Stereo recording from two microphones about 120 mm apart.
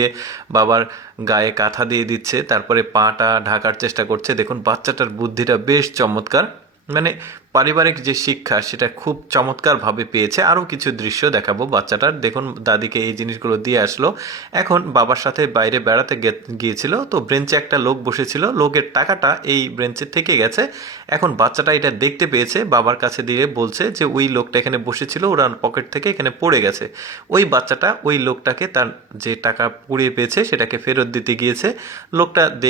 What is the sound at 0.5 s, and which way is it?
Speech, 30° right (ahead or behind).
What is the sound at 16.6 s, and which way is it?
Speech, 30° right (ahead or behind).